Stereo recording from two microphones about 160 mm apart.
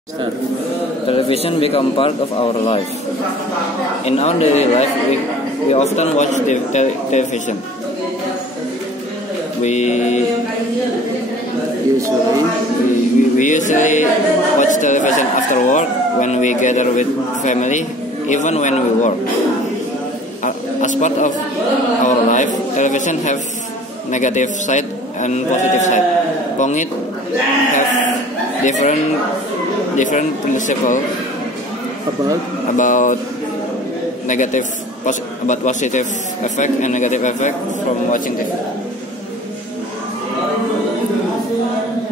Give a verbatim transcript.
Television become part of our life. In our daily life, we, we often watch te te television. We usually we, we, we usually watch television after work, when we gather with family, even when we work. As part of our life, television have negative side and positive side. Pongit have different different principle about about negative pos about positive effect and negative effect from watching T V.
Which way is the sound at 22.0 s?
50° left (ahead or behind).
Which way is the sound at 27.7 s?
50° left (ahead or behind).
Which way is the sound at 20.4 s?
50° left (ahead or behind).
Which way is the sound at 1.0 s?
35° left (ahead or behind).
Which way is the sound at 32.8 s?
55° left (ahead or behind).